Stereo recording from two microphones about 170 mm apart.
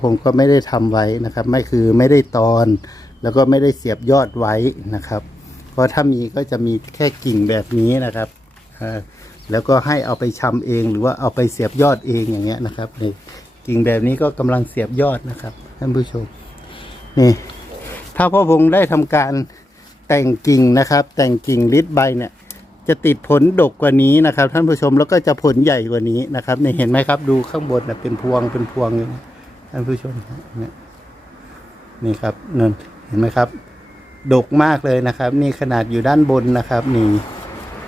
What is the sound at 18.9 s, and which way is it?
Speech, 15° left (ahead or behind).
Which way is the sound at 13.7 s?
15° left (ahead or behind).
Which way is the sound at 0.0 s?
25° left (ahead or behind).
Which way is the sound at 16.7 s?
20° left (ahead or behind).